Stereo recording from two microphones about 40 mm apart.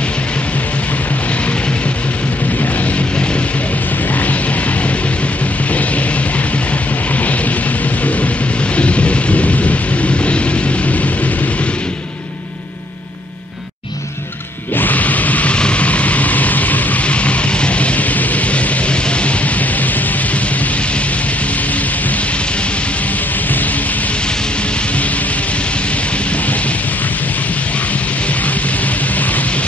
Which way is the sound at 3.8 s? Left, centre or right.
Left.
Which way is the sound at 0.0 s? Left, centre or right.
Left.